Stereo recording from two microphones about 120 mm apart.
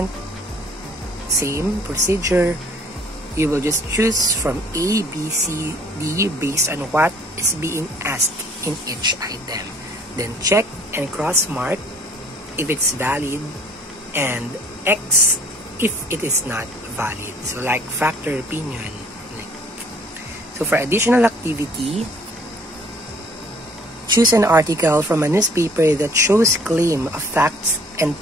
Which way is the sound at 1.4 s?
25° right (ahead or behind).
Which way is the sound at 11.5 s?
10° right (ahead or behind).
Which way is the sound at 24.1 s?
30° right (ahead or behind).